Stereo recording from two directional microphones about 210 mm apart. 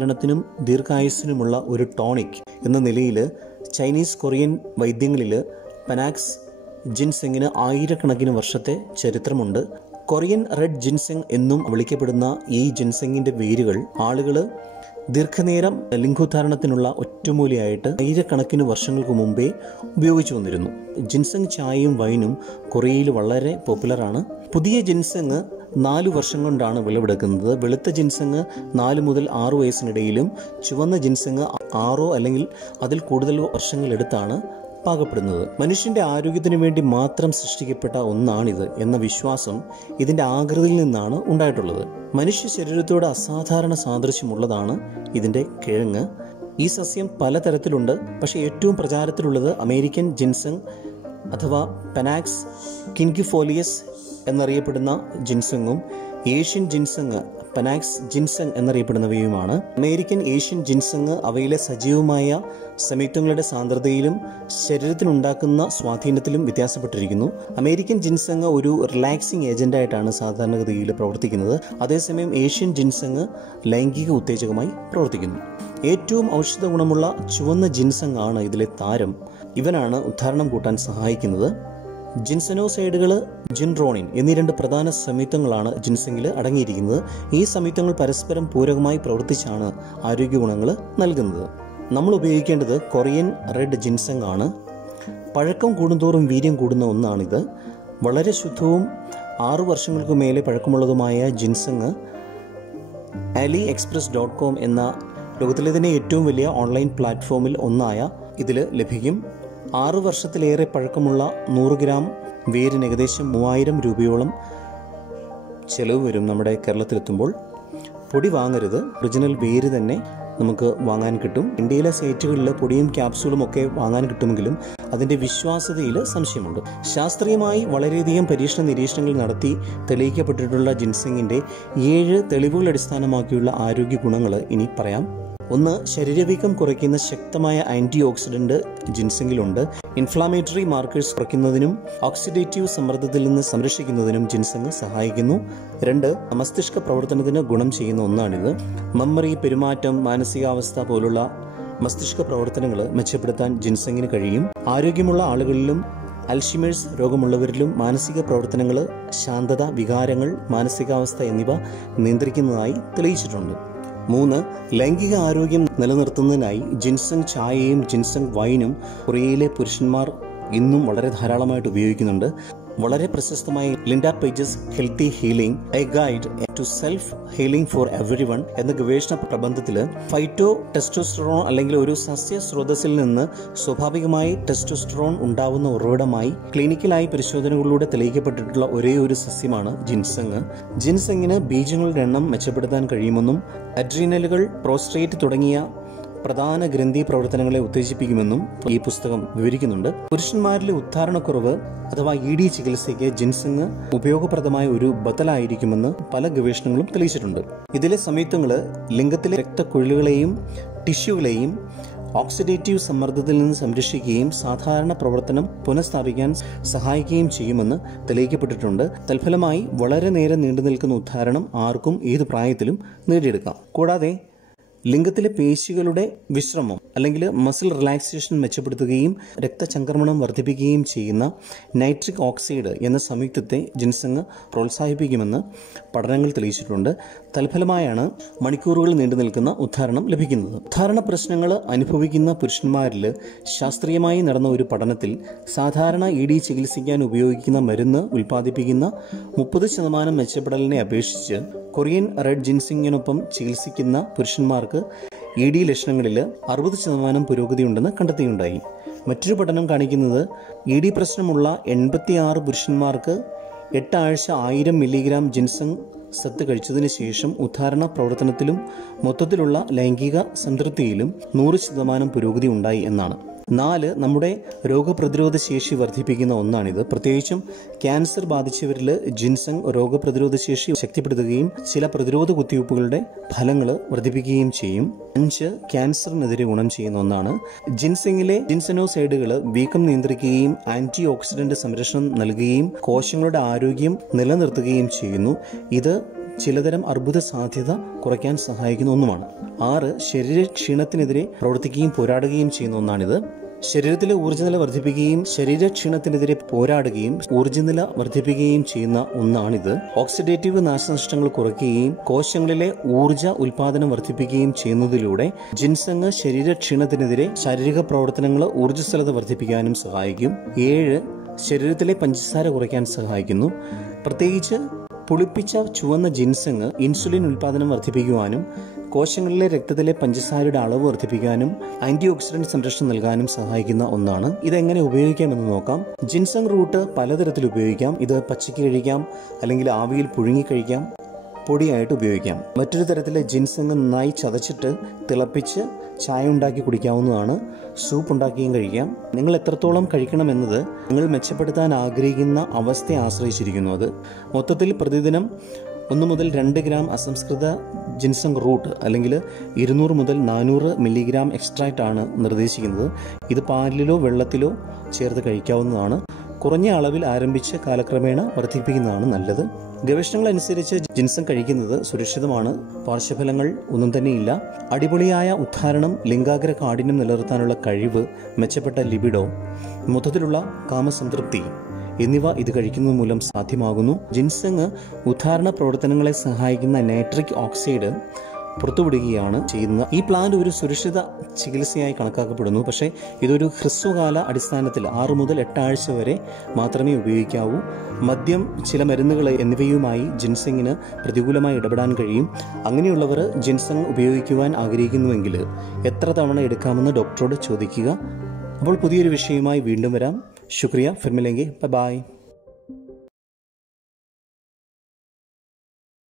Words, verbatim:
ത്തിനും ദീർഘായുസ്സിനുമുള്ള ഒരു ടോണിക് എന്ന നിലയിൽ ചൈനീസ് കൊറിയൻ വൈദ്യങ്ങളിൽ പനാക്സ് ജിൻസെങ്ങിന് ആയിരക്കണക്കിന് വർഷത്തെ ചരിത്രമുണ്ട്. കൊറിയൻ റെഡ് ജിൻസെങ് എന്നും വിളിക്കപ്പെടുന്ന ഈ ജിൻസെങ്ങിൻ്റെ വേരുകൾ ആളുകൾ ദീർഘനേരം ലിംഗോദ്ധാരണത്തിനുള്ള ഒറ്റമൂലിയായിട്ട് ആയിരക്കണക്കിന് വർഷങ്ങൾക്ക് മുമ്പേ ഉപയോഗിച്ചു വന്നിരുന്നു. ജിൻസെങ് ചായയും വൈനും കൊറിയയിൽ വളരെ പോപ്പുലറാണ്. പുതിയ ജിൻസെങ് നാല് വർഷം കൊണ്ടാണ് വിളവെടുക്കുന്നത്. വെളുത്ത ജിൻസെങ് നാല് മുതൽ ആറു വയസ്സിനിടയിലും ചുവന്ന ജിൻസെങ് ആറോ അല്ലെങ്കിൽ അതിൽ കൂടുതൽ വർഷങ്ങളെടുത്താണ് പാകപ്പെടുന്നത്. മനുഷ്യൻ്റെ ആരോഗ്യത്തിനു വേണ്ടി മാത്രം സൃഷ്ടിക്കപ്പെട്ട ഒന്നാണിത് എന്ന വിശ്വാസം ഇതിൻ്റെ ആകൃതിയിൽ നിന്നാണ് ഉണ്ടായിട്ടുള്ളത്. മനുഷ്യ ശരീരത്തോട് അസാധാരണ സാദൃശ്യമുള്ളതാണ് ഇതിൻ്റെ കിഴങ്ങ്. ഈ സസ്യം പലതരത്തിലുണ്ട്. പക്ഷേ ഏറ്റവും പ്രചാരത്തിലുള്ളത് അമേരിക്കൻ ജിൻസെങ് അഥവാ പനാക്സ് കിൻകിഫോലിയസ് എന്നറിയപ്പെടുന്ന ജിൻസെങ്ങും Asian ginseng Panax ginseng എന്നറിയപ്പെടുന്നവയുമാണ്. American Asian ginseng അവയിലെ സജീവമായ സംയുക്തങ്ങളുടെ സാന്ദ്രതയിലും ശരീരത്തിനുണ്ടാക്കുന്ന സ്വാധീനത്തിലും വ്യത്യാസപ്പെട്ടിരിക്കുന്നു. അമേരിക്കൻ ജിൻസെങ് ഒരു റിലാക്സിംഗ് ഏജന്റായിട്ടാണ് സാധാരണഗതിയിൽ പ്രവർത്തിക്കുന്നത്. അതേസമയം ഏഷ്യൻ ജിൻസെങ് ലൈംഗിക ഉത്തേജകമായി പ്രവർത്തിക്കുന്നു. ഏറ്റവും ഔഷധ ഗുണമുള്ള ചുവന്ന ജിൻസെങ് ആണ് ഇതിലെ താരം. ഇവനാണ് ഉദ്ധാരണം കൂട്ടാൻ സഹായിക്കുന്നത്. ജിൻസെനോസൈഡുകൾ, ജിൻറോണിൻ എന്നീ രണ്ട് പ്രധാന സംയുക്തങ്ങളാണ് ജിൻസെങ്ങിൽ അടങ്ങിയിരിക്കുന്നത്. ഈ സംയുക്തങ്ങൾ പരസ്പരം പൂരകമായി പ്രവർത്തിച്ചാണ് ആരോഗ്യ ഗുണങ്ങൾ നൽകുന്നത്. നമ്മൾ ഉപയോഗിക്കേണ്ടത് കൊറിയൻ റെഡ് ജിൻസെങ് ആണ്. പഴക്കം കൂടുന്തോറും വീര്യം കൂടുന്ന ഒന്നാണിത്. വളരെ ശുദ്ധവും ആറു വർഷങ്ങൾക്ക് മേലെ പഴക്കമുള്ളതുമായ ginseng Ali express dot com എന്ന ലോകത്തിലെ തന്നെ ഏറ്റവും വലിയ ഓൺലൈൻ പ്ലാറ്റ്ഫോമിൽ ഒന്നായ ഇതിൽ ലഭിക്കും. ആറു വർഷത്തിലേറെ പഴക്കമുള്ള നൂറ് ഗ്രാം വേരിന് ഏകദേശം മൂവായിരം രൂപയോളം ചിലവ് വരും നമ്മുടെ കേരളത്തിലെത്തുമ്പോൾ. പൊടി വാങ്ങരുത്, ഒറിജിനൽ വേര് തന്നെ നമുക്ക് വാങ്ങാൻ കിട്ടും. ഇന്ത്യയിലെ സൈറ്റുകളിൽ പൊടിയും ക്യാപ്സൂളും ഒക്കെ വാങ്ങാൻ കിട്ടുമെങ്കിലും അതിൻ്റെ വിശ്വാസ്യതയിൽ സംശയമുണ്ട്. ശാസ്ത്രീയമായി വളരെയധികം പരീക്ഷണ നിരീക്ഷണങ്ങൾ നടത്തി തെളിയിക്കപ്പെട്ടിട്ടുള്ള ജിൻസെങ്ങിൻ്റെ ഏഴ് തെളിവുകൾ അടിസ്ഥാനമാക്കിയുള്ള ആരോഗ്യ ഗുണങ്ങൾ ഇനി പറയാം. ഒന്ന്, ശരീരവീക്കം കുറയ്ക്കുന്ന ശക്തമായ ആൻറ്റി ഓക്സിഡന്റ് ജിൻസെങ്ങിലുണ്ട്. ഇൻഫ്ലാമേറ്ററി മാർക്കേഴ്സ് കുറയ്ക്കുന്നതിനും ഓക്സിഡേറ്റീവ് സമ്മർദ്ദത്തിൽ നിന്ന് സംരക്ഷിക്കുന്നതിനും ജിൻസെങ് സഹായിക്കുന്നു. രണ്ട്, മസ്തിഷ്ക പ്രവർത്തനത്തിന് ഗുണം ചെയ്യുന്ന ഒന്നാണിത്. മെമ്മറി, പെരുമാറ്റം, മാനസികാവസ്ഥ പോലുള്ള മസ്തിഷ്ക പ്രവർത്തനങ്ങൾ മെച്ചപ്പെടുത്താൻ ജിൻസെങ്ങിന് കഴിയും. ആരോഗ്യമുള്ള ആളുകളിലും അൽഷിമേഴ്സ് രോഗമുള്ളവരിലും മാനസിക പ്രവർത്തനങ്ങൾ, ശാന്തത, വികാരങ്ങൾ, മാനസികാവസ്ഥ എന്നിവ നിയന്ത്രിക്കുന്നതായി തെളിയിച്ചിട്ടുണ്ട്. മൂന്ന്, ലൈംഗിക ആരോഗ്യം നിലനിർത്തുന്നതിനായി ജിൻസെങ് ചായയും ജിൻസെങ് വൈനും കൊറിയയിലെ പുരുഷന്മാർ ഇന്നും വളരെ ധാരാളമായിട്ട് ഉപയോഗിക്കുന്നുണ്ട്. വളരെ പ്രശസ്തമായ Linda pages healthy healing A guide to self healing for every one എന്ന ഗവേഷണ പ്രബന്ധത്തിൽ ഫൈറ്റോ ടെസ്റ്റോസ്റ്ററോൺ അല്ലെങ്കിൽ ഒരു സസ്യ സ്രോതസ്സിൽ നിന്ന് സ്വാഭാവികമായി ടെസ്റ്റോസ്റ്ററോൺ ഉണ്ടാവുന്ന ഉറവിടമായി ക്ലിനിക്കലായി പരിശോധനകളിലൂടെ തെളിയിക്കപ്പെട്ടിട്ടുള്ള ഒരേ ഒരു സസ്യമാണ് ജിൻസെങ്. ജിൻസെങ്ങിന് ബീജങ്ങളുടെ എണ്ണം മെച്ചപ്പെടുത്താൻ കഴിയുമെന്നും അഡ്രീനലുകൾ, പ്രോസ്റ്റേറ്റ് തുടങ്ങിയ പ്രധാന ഗ്രന്ഥി പ്രവർത്തനങ്ങളെ ഉത്തേജിപ്പിക്കുമെന്നും ഈ പുസ്തകം വിവരിക്കുന്നുണ്ട്. പുരുഷന്മാരിലെ ഉദ്ധാരണക്കുറവ് അഥവാ ഇ ഡി ചികിത്സയ്ക്ക് ജിൻസെങ് ഉപയോഗപ്രദമായ ഒരു ബദലായിരിക്കുമെന്ന് പല ഗവേഷണങ്ങളും തെളിയിച്ചിട്ടുണ്ട്. ഇതിലെ സംയുക്തങ്ങൾ ലിംഗത്തിലെ രക്തക്കുഴലുകളെയും ടിഷ്യൂകളെയും ഓക്സിഡേറ്റീവ് സമ്മർദ്ദത്തിൽ നിന്ന് സംരക്ഷിക്കുകയും സാധാരണ പ്രവർത്തനം പുനഃസ്ഥാപിക്കാൻ സഹായിക്കുകയും ചെയ്യുമെന്ന് തെളിയിക്കപ്പെട്ടിട്ടുണ്ട്. തൽഫലമായി വളരെ നേരം നീണ്ടു നിൽക്കുന്ന ഉദ്ധാരണം ആർക്കും ഏത് പ്രായത്തിലും നേടിയെടുക്കാം. കൂടാതെ ലിംഗത്തിലെ പേശികളുടെ വിശ്രമം അല്ലെങ്കിൽ മസിൽ റിലാക്സേഷൻ മെച്ചപ്പെടുത്തുകയും രക്തചംക്രമണം വർദ്ധിപ്പിക്കുകയും ചെയ്യുന്ന നൈട്രിക് ഓക്സൈഡ് എന്ന സംയുക്തത്തെ ജിൻസങ് പ്രോത്സാഹിപ്പിക്കുമെന്ന് പഠനങ്ങൾ തെളിയിച്ചിട്ടുണ്ട്. തൽഫലമായാണ് മണിക്കൂറുകൾ നീണ്ടു നിൽക്കുന്ന ഉദ്ധാരണം ലഭിക്കുന്നത്. ഉദ്ധാരണ പ്രശ്നങ്ങൾ അനുഭവിക്കുന്ന പുരുഷന്മാരിൽ ശാസ്ത്രീയമായി നടന്ന ഒരു പഠനത്തിൽ സാധാരണ ഇ ഡി ചികിത്സിക്കാൻ ഉപയോഗിക്കുന്ന മരുന്ന് ഉൽപ്പാദിപ്പിക്കുന്ന മുപ്പത് ശതമാനം മെച്ചപ്പെടലിനെ അപേക്ഷിച്ച് കൊറിയൻ റെഡ് ജിൻസിങ്ങിനൊപ്പം ചികിത്സിക്കുന്ന പുരുഷന്മാർക്ക് ഇ ഡി ലക്ഷണങ്ങളിൽ അറുപത് ശതമാനം പുരോഗതിയുണ്ടെന്ന് കണ്ടെത്തിയുണ്ടായി. മറ്റൊരു പഠനം കാണിക്കുന്നത് ഇ ഡി പ്രശ്നമുള്ള എൺപത്തിയാറ് പുരുഷന്മാർക്ക് എട്ടാഴ്ച ആയിരം മില്ലിഗ്രാം ജിൻസങ് സത്ത് കഴിച്ചതിന് ശേഷം ഉദ്ധാരണ പ്രവർത്തനത്തിലും മൊത്തത്തിലുള്ള ലൈംഗിക സംതൃപ്തിയിലും നൂറ് ശതമാനം പുരോഗതി ഉണ്ടായി എന്നാണ്. നാല് നമ്മുടെ രോഗപ്രതിരോധ ശേഷി വർദ്ധിപ്പിക്കുന്ന ഒന്നാണിത്. പ്രത്യേകിച്ചും ക്യാൻസർ ബാധിച്ചവരിൽ ജിൻസങ് രോഗപ്രതിരോധ ശേഷി ശക്തിപ്പെടുത്തുകയും ചില പ്രതിരോധ കുത്തിവയ്പ്പുകളുടെ ഫലങ്ങൾ വർദ്ധിപ്പിക്കുകയും ചെയ്യും. അഞ്ച് ക്യാൻസറിനെതിരെ ഗുണം ചെയ്യുന്ന ഒന്നാണ്. ജിൻസങ്ങിലെ ജിൻസെനോസൈഡുകൾ വീക്കം നിയന്ത്രിക്കുകയും ആന്റി ഓക്സിഡന്റ് സംരക്ഷണം നൽകുകയും കോശങ്ങളുടെ ആരോഗ്യം നിലനിർത്തുകയും ചെയ്യുന്നു. ഇത് ചിലതരം അർബുദ സാധ്യത കുറയ്ക്കാൻ സഹായിക്കുന്ന ഒന്നുമാണ്. ആറ് ശരീരക്ഷീണത്തിനെതിരെ പ്രവർത്തിക്കുകയും പോരാടുകയും ചെയ്യുന്ന ഒന്നാണിത്. ശരീരത്തിലെ ഊർജ്ജനില വർദ്ധിപ്പിക്കുകയും ശരീരക്ഷീണത്തിനെതിരെ പോരാടുകയും ഊർജ്ജനില വർദ്ധിപ്പിക്കുകയും ചെയ്യുന്ന ഒന്നാണിത്. ഓക്സിഡേറ്റീവ് നാശനഷ്ടങ്ങൾ കുറയ്ക്കുകയും കോശങ്ങളിലെ ഊർജ്ജ ഉൽപാദനം വർദ്ധിപ്പിക്കുകയും ചെയ്യുന്നതിലൂടെ ജിൻസങ് ശരീരക്ഷീണത്തിനെതിരെ ശാരീരിക പ്രവർത്തനങ്ങൾ ഊർജ്ജസ്വലത വർദ്ധിപ്പിക്കാനും സഹായിക്കും. ഏഴ് ശരീരത്തിലെ പഞ്ചസാര കുറയ്ക്കാൻ സഹായിക്കുന്നു. പ്രത്യേകിച്ച് പുളിപ്പിച്ച ചുവന്ന ജിൻസങ് ഇൻസുലിൻ ഉൽപാദനം വർദ്ധിപ്പിക്കുവാനും കോശങ്ങളിലെ രക്തത്തിലെ പഞ്ചസാരയുടെ അളവ് വർദ്ധിപ്പിക്കാനും ആന്റി ഓക്സിഡന്റ് സംരക്ഷണം നൽകാനും സഹായിക്കുന്ന ഒന്നാണ്. ഇതെങ്ങനെ ഉപയോഗിക്കാമെന്ന് നോക്കാം. ജിൻസങ് റൂട്ട് പലതരത്തിൽ ഉപയോഗിക്കാം. ഇത് പച്ചയ്ക്ക് കഴിക്കാം, അല്ലെങ്കിൽ ആവിയിൽ പുഴുങ്ങി കഴിക്കാം, പൊടിയായിട്ട് ഉപയോഗിക്കാം. മറ്റൊരു തരത്തിൽ ജിൻസങ് നന്നായി ചതച്ചിട്ട് തിളപ്പിച്ച് ചായ ഉണ്ടാക്കി കുടിക്കാവുന്നതാണ്. സൂപ്പ് ഉണ്ടാക്കിയും കഴിക്കാം. നിങ്ങൾ എത്രത്തോളം കഴിക്കണമെന്നത് നിങ്ങൾ മെച്ചപ്പെടുത്താൻ ആഗ്രഹിക്കുന്ന അവസ്ഥയെ ആശ്രയിച്ചിരിക്കുന്നു. അത് മൊത്തത്തിൽ പ്രതിദിനം ഒന്ന് മുതൽ രണ്ട് ഗ്രാം അസംസ്കൃത ജിൻസങ് റൂട്ട് അല്ലെങ്കിൽ ഇരുന്നൂറ് മുതൽ നാനൂറ് മില്ലിഗ്രാം എക്സ്ട്രാക്റ്റ് ആണ് നിർദ്ദേശിക്കുന്നത്. ഇത് പാലിലോ വെള്ളത്തിലോ ചേർത്ത് കഴിക്കാവുന്നതാണ്. കുറഞ്ഞ അളവിൽ ആരംഭിച്ച് കാലക്രമേണ വർദ്ധിപ്പിക്കുന്നതാണ് നല്ലത്. ഗവേഷണങ്ങൾ അനുസരിച്ച് ജിൻസങ് കഴിക്കുന്നത് സുരക്ഷിതമാണ്. പാർശ്വഫലങ്ങൾ ഒന്നും തന്നെയില്ല. അടിപൊളിയായ ഉദ്ധാരണം, ലിംഗാഗ്ര കാഠിന്യം നിലനിർത്താനുള്ള കഴിവ്, മെച്ചപ്പെട്ട ലിബിഡോ, മൊത്തത്തിലുള്ള കാമസംതൃപ്തി എന്നിവ ഇത് കഴിക്കുന്നത് മൂലം സാധ്യമാകുന്നു. ജിൻസങ് ഉദ്ധാരണ പ്രവർത്തനങ്ങളെ സഹായിക്കുന്ന നൈട്രിക് ഓക്സൈഡ് പുറത്തുവിടുകയാണ് ചെയ്യുന്നത്. ഈ പ്ലാന്റ് ഒരു സുരക്ഷിത ചികിത്സയായി കണക്കാക്കപ്പെടുന്നു. പക്ഷേ ഇതൊരു ഹ്രസ്വകാല അടിസ്ഥാനത്തിൽ ആറ് മുതൽ എട്ടാഴ്ച വരെ മാത്രമേ ഉപയോഗിക്കാവൂ. മദ്യം, ചില മരുന്നുകൾ എന്നിവയുമായി ജിൻസങ്ങിന് പ്രതികൂലമായി ഇടപെടാൻ കഴിയും. അങ്ങനെയുള്ളവർ ജിൻസങ് ഉപയോഗിക്കുവാൻ ആഗ്രഹിക്കുന്നുവെങ്കിൽ എത്ര തവണ എടുക്കാമെന്ന് ഡോക്ടറോട് ചോദിക്കുക. അപ്പോൾ പുതിയൊരു വിഷയവുമായി വീണ്ടും വരാം. ശുക്രിയ. ഫിർ മിലേംഗെ. Bye bye.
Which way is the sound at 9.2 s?
25° right (ahead or behind).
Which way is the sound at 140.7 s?
25° right (ahead or behind).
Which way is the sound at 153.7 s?
60° right (ahead or behind).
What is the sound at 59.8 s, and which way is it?
Speech, 60° right (ahead or behind).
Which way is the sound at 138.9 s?
65° right (ahead or behind).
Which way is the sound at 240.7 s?
20° right (ahead or behind).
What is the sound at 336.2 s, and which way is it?
Speech, 55° right (ahead or behind).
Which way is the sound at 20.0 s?
70° right (ahead or behind).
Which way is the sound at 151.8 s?
25° right (ahead or behind).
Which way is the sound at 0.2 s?
80° right.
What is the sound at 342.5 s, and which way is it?
Speech, 20° right (ahead or behind).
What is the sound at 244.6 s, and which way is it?
Speech, 50° right (ahead or behind).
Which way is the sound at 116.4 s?
60° right (ahead or behind).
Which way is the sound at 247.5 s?
45° right (ahead or behind).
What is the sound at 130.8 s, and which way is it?
Speech, 65° right (ahead or behind).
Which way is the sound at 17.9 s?
25° right (ahead or behind).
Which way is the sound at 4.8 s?
65° right (ahead or behind).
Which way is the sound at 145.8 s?
15° right (ahead or behind).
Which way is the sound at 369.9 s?
50° right (ahead or behind).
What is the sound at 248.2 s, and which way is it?
Speech, 60° right (ahead or behind).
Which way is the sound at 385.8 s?
55° right (ahead or behind).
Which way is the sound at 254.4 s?
55° right (ahead or behind).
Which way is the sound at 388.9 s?
50° right (ahead or behind).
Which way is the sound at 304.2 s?
25° right (ahead or behind).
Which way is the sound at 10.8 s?
75° right (ahead or behind).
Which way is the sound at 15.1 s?
65° right (ahead or behind).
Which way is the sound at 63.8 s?
60° right (ahead or behind).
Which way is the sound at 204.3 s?
50° right (ahead or behind).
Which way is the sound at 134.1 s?
25° right (ahead or behind).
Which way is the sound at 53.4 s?
65° right (ahead or behind).